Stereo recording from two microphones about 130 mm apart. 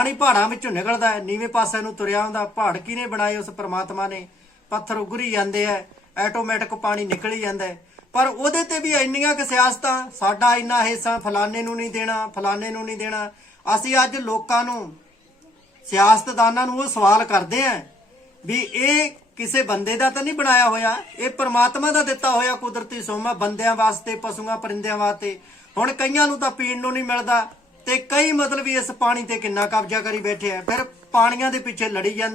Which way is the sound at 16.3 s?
20° left (ahead or behind).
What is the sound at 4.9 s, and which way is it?
Speech, 5° left (ahead or behind).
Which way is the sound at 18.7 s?
15° left (ahead or behind).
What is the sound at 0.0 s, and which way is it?
Speech, 15° left (ahead or behind).